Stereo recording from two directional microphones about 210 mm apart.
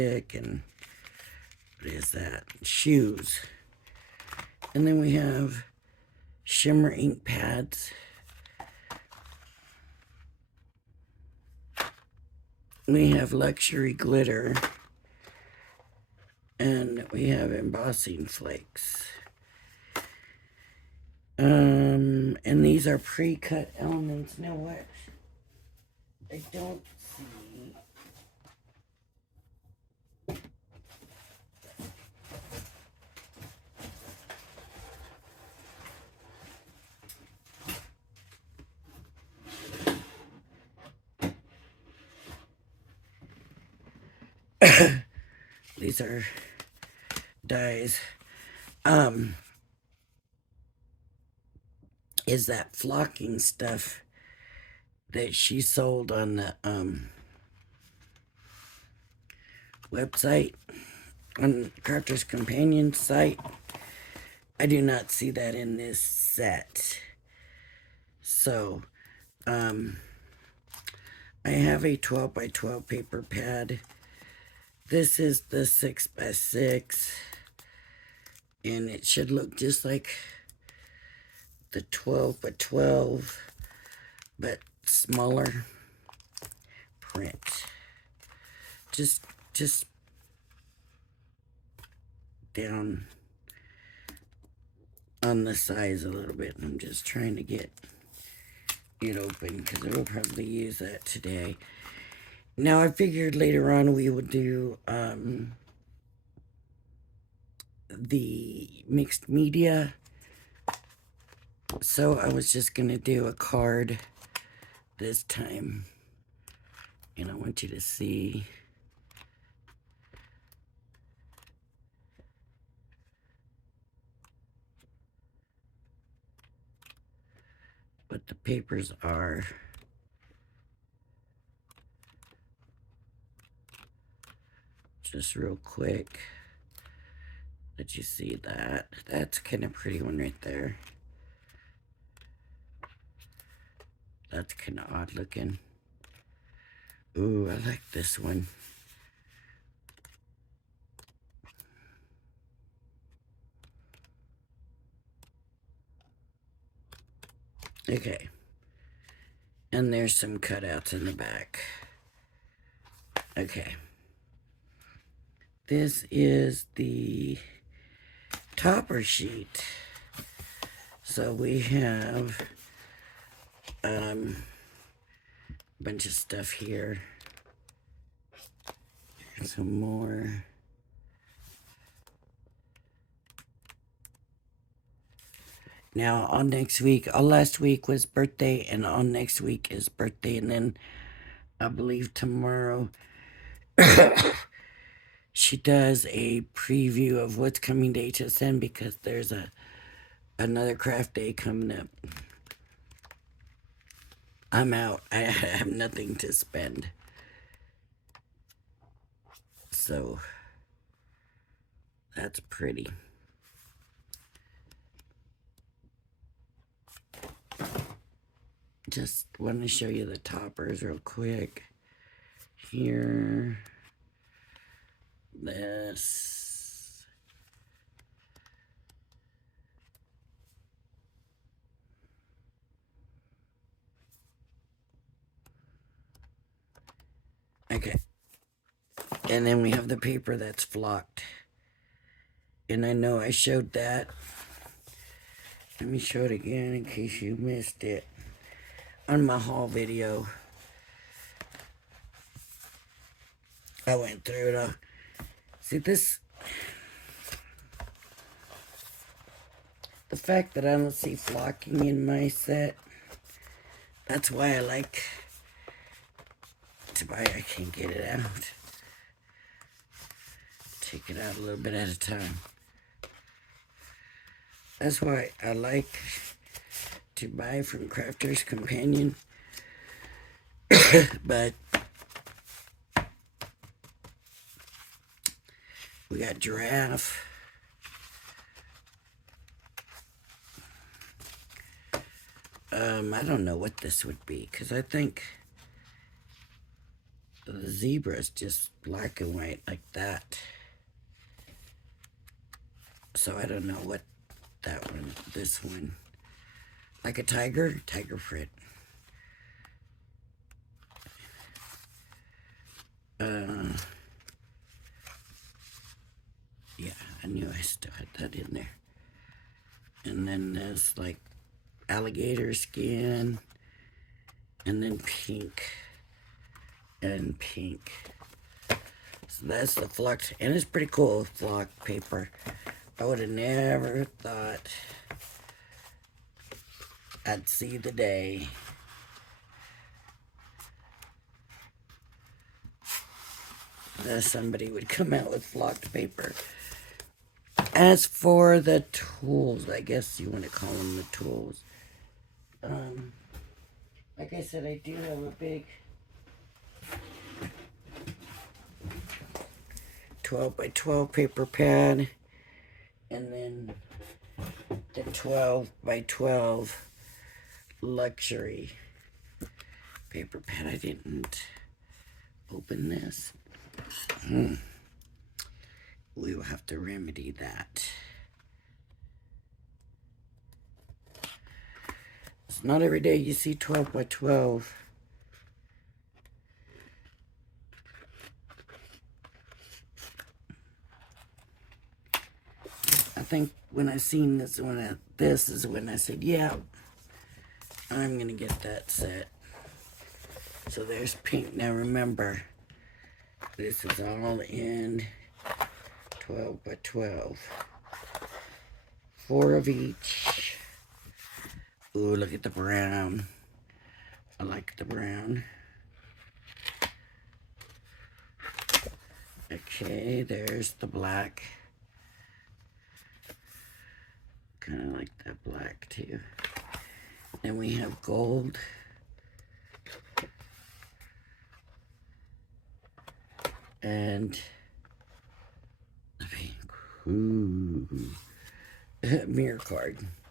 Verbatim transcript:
and what is that? Shoes. And then we have shimmer ink pads. We have luxury glitter. And we have embossing flakes. Um, and these are pre-cut elements. Now what? I don't see. These are dies. Um, is that flocking stuff that she sold on the um website, on Crafter's Companion site. I do not see that in this set. So, um, I have a twelve by twelve paper pad. This is the six by six, and it should look just like the twelve by twelve, but smaller print. Just, just down on the size a little bit. I'm just trying to get it open because I will probably use that today. Now, I figured later on we would do um, the mixed media. So I was just going to do a card this time. And I want you to see. What the papers are. Just real quick. Let you see that. That's kind of pretty one right there. That's kind of odd looking. Ooh, I like this one. Okay. And there's some cutouts in the back. Okay. This is the topper sheet. So we have um, a bunch of stuff here. Here's some more. Now, on next week, uh, last week was birthday, and on next week is birthday, and then I believe tomorrow she does a preview of what's coming to H S N because there's a another craft day coming up. I'm out. I have nothing to spend. So, that's pretty. Just want to show you the toppers real quick. Here. This. Okay. And then we have the paper that's flocked. And I know I showed that. Let me show it again in case you missed it on my haul video. I went through it. Uh, see this? The fact that I don't see flocking in my set, that's why I like to buy. I can't get it out. Take it out a little bit at a time. That's why I like to buy from Crafter's Companion. But we got giraffe. Um, I don't know what this would be, because I think the zebra is just black and white like that. So I don't know what that one, this one. Like a tiger, tiger print. Uh, yeah, I knew I still had that in there. And then there's like alligator skin, and then pink, and pink. So that's the flocked, and it's pretty cool, flocked paper. I would have never thought I'd see the day. That somebody would come out with flocked paper. As for the tools, I guess you want to call them the tools. Um, like I said, I do have a big twelve by twelve paper pad, and then the twelve by twelve luxury paper pad. I didn't open this. Hmm. We will have to remedy that. It's not every day you see twelve by twelve. I think when I seen this when I, this is when I said, yeah, I'm gonna get that set. So there's pink. Now remember, this is all in twelve by twelve. Four of each. Ooh, look at the brown. I like the brown. Okay, there's the black. Kind of like that black too. Then we have gold. And the pink. Ooh. Mirror card.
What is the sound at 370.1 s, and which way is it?
Speech, 45° right (ahead or behind).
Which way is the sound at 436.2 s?
50° right (ahead or behind).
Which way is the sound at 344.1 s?
50° right (ahead or behind).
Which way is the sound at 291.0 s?
15° right (ahead or behind).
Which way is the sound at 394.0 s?
50° right (ahead or behind).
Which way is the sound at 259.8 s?
45° right (ahead or behind).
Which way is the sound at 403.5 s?
50° right (ahead or behind).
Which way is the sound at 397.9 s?
50° right (ahead or behind).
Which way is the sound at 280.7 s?
50° right (ahead or behind).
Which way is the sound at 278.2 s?
50° right (ahead or behind).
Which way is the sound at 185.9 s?
45° right (ahead or behind).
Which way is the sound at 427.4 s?
50° right (ahead or behind).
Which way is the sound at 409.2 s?
45° right (ahead or behind).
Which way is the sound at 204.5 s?
45° right (ahead or behind).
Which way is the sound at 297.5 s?
50° right (ahead or behind).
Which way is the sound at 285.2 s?
45° right (ahead or behind).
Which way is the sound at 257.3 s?
45° right (ahead or behind).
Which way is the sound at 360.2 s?
50° right (ahead or behind).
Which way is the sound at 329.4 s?
50° right (ahead or behind).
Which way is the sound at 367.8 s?
45° right (ahead or behind).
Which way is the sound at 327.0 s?
50° right (ahead or behind).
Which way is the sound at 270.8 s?
45° right (ahead or behind).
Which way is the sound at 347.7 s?
45° right (ahead or behind).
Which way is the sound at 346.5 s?
50° right (ahead or behind).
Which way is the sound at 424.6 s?
45° right (ahead or behind).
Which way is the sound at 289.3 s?
15° right (ahead or behind).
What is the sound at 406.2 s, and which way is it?
Speech, 45° right (ahead or behind).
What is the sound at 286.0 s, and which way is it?
Speech, 50° right (ahead or behind).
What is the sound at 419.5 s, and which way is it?
Speech, 45° right (ahead or behind).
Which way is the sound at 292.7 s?
45° right (ahead or behind).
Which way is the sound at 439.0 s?
45° right (ahead or behind).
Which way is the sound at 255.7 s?
50° right (ahead or behind).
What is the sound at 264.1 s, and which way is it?
Speech, 50° right (ahead or behind).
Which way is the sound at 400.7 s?
45° right (ahead or behind).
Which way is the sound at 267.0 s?
50° right (ahead or behind).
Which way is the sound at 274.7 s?
50° right (ahead or behind).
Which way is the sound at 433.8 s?
45° right (ahead or behind).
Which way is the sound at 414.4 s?
50° right (ahead or behind).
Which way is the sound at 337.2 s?
45° right (ahead or behind).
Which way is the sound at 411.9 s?
50° right (ahead or behind).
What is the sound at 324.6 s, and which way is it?
Speech, 50° right (ahead or behind).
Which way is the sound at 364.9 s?
40° right (ahead or behind).